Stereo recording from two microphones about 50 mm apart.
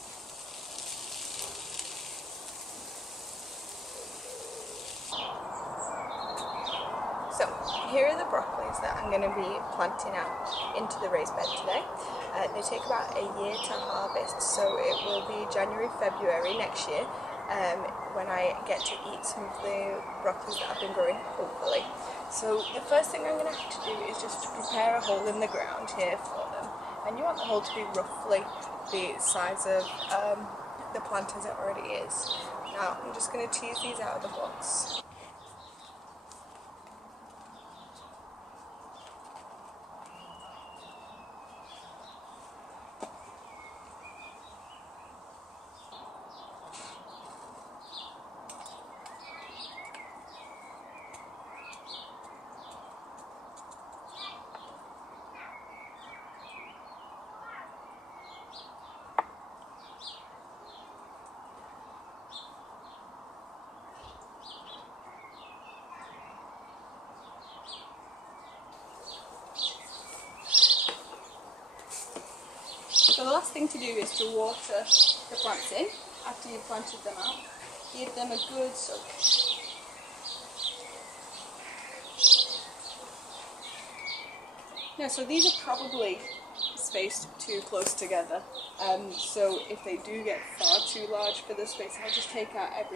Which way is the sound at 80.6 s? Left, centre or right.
Centre.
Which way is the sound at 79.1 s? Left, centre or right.
Centre.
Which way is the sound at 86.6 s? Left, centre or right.
Right.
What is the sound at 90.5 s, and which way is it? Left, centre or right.
A woman's voice, right.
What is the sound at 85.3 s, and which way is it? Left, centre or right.
Speech, centre.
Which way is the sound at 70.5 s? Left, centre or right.
Right.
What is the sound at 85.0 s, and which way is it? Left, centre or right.
A woman's voice, centre.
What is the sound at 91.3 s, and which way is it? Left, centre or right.
A woman's voice, centre.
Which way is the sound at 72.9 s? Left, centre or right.
Right.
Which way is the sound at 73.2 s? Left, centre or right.
Centre.